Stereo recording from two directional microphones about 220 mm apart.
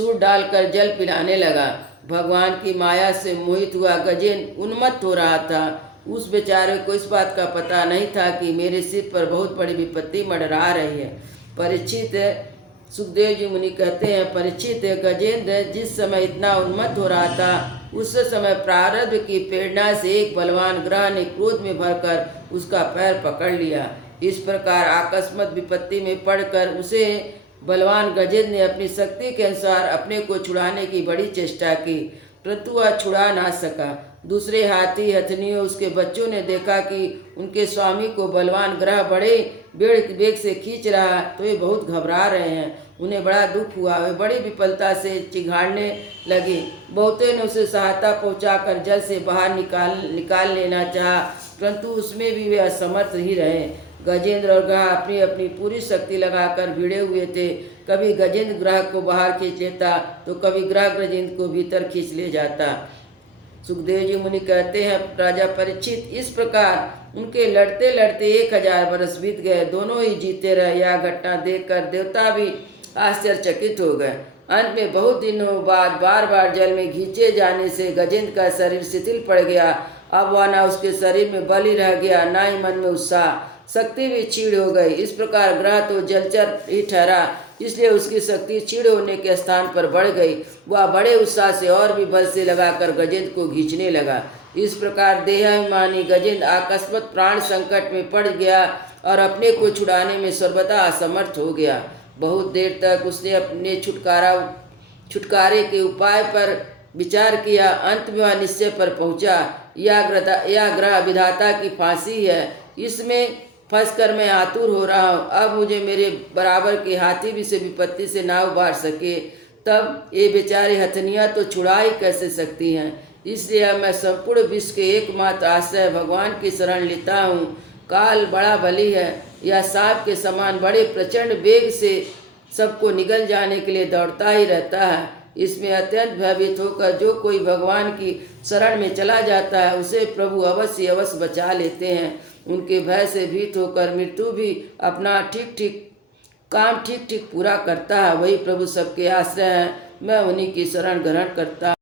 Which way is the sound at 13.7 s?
55° right (ahead or behind).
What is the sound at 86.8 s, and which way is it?
A man's voice, 50° right (ahead or behind).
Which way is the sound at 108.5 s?
50° right (ahead or behind).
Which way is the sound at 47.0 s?
55° right (ahead or behind).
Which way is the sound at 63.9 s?
55° right (ahead or behind).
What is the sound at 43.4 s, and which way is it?
Speech, 55° right (ahead or behind).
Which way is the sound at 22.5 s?
55° right (ahead or behind).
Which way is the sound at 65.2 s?
50° right (ahead or behind).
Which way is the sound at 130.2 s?
50° right (ahead or behind).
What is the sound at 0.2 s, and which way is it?
Speech, 55° right (ahead or behind).